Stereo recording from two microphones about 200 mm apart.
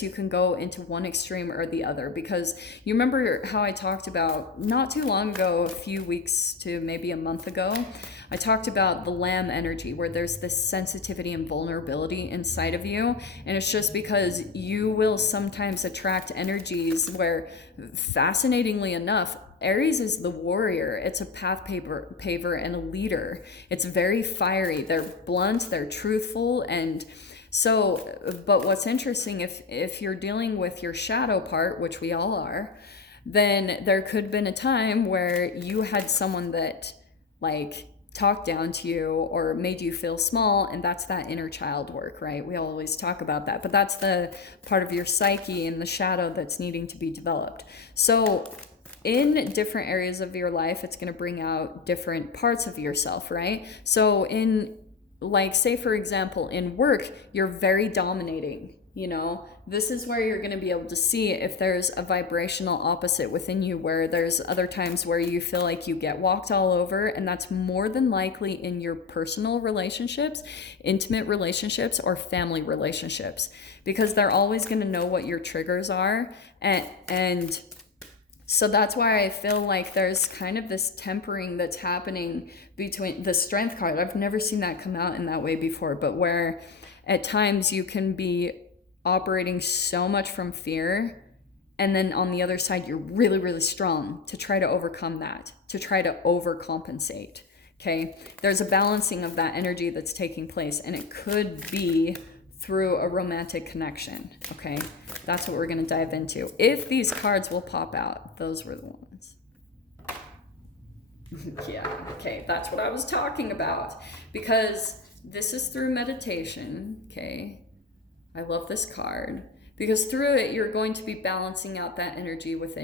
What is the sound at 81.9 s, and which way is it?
A woman's voice, 50° left (ahead or behind).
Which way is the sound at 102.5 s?
50° left (ahead or behind).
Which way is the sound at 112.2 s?
55° left (ahead or behind).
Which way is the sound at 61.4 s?
55° left (ahead or behind).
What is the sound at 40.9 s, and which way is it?
A woman's voice, 55° left (ahead or behind).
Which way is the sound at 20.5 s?
60° left (ahead or behind).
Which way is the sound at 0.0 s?
60° left (ahead or behind).